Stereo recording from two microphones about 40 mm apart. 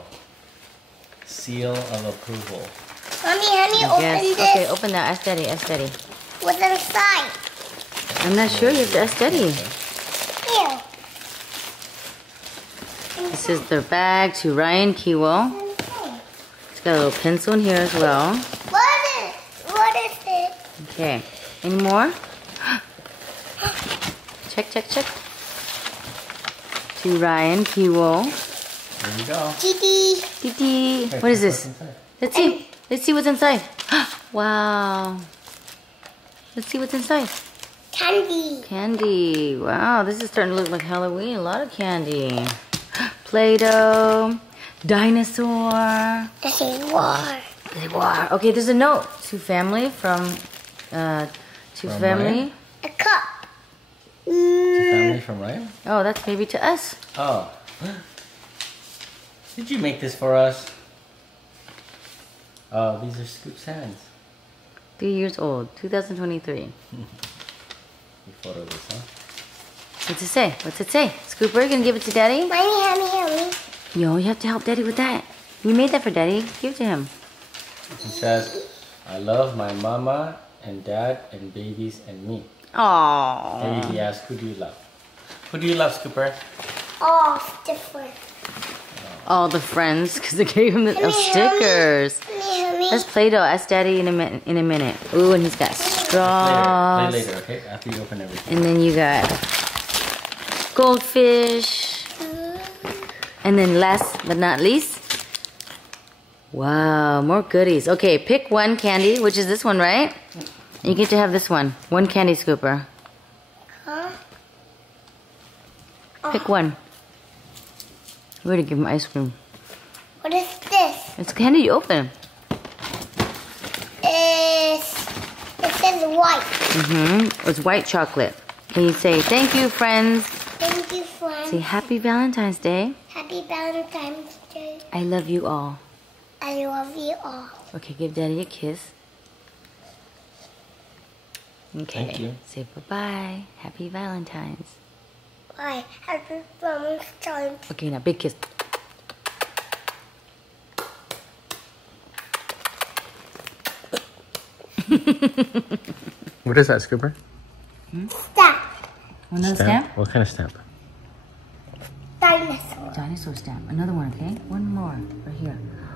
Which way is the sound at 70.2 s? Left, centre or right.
Centre.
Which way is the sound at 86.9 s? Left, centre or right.
Centre.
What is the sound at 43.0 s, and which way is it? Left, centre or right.
Speech, centre.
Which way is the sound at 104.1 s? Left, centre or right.
Left.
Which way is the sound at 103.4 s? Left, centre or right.
Centre.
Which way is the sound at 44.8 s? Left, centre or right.
Centre.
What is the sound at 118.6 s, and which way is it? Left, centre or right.
A child's voice, centre.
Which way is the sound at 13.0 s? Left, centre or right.
Centre.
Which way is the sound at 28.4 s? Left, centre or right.
Centre.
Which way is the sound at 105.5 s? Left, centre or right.
Centre.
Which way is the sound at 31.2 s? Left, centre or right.
Centre.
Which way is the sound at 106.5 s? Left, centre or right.
Centre.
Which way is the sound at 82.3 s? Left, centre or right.
Centre.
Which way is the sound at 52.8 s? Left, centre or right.
Left.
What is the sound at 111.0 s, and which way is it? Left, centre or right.
Speech, left.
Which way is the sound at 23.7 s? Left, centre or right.
Centre.